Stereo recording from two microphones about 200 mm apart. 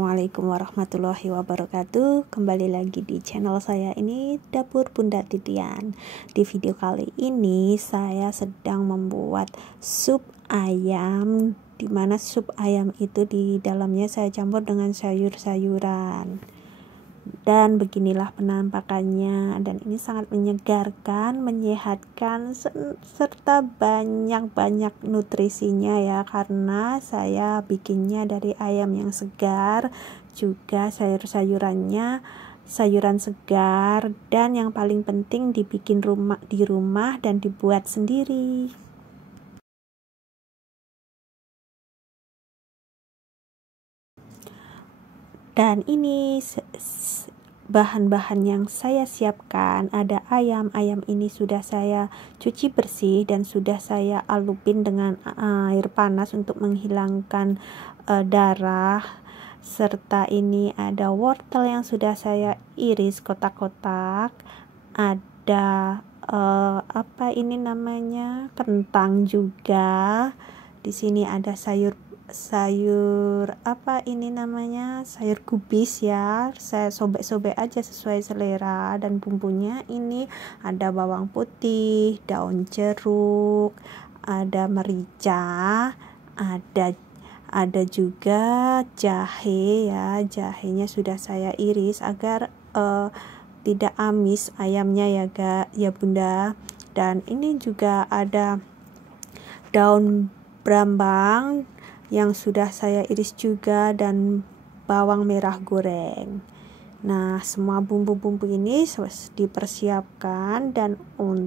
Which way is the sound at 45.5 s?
25° right (ahead or behind).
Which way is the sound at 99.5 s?
15° right (ahead or behind).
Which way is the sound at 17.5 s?
25° right (ahead or behind).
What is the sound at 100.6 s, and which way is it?
Speech, 15° right (ahead or behind).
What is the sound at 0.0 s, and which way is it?
Speech, 30° right (ahead or behind).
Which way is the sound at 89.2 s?
20° right (ahead or behind).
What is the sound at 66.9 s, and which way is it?
A woman's voice, 25° right (ahead or behind).